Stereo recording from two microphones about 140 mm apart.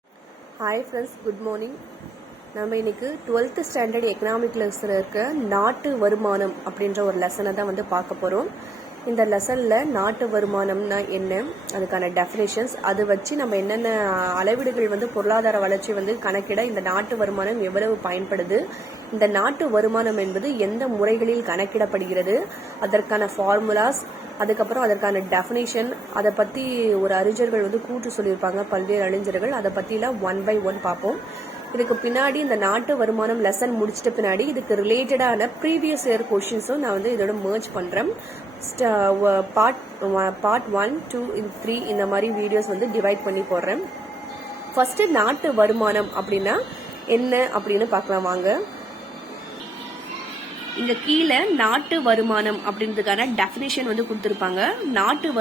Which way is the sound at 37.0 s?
15° right (ahead or behind).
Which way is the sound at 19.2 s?
20° right (ahead or behind).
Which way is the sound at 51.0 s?
5° left (ahead or behind).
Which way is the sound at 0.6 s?
25° right (ahead or behind).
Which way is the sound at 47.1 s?
20° right (ahead or behind).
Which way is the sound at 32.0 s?
20° right (ahead or behind).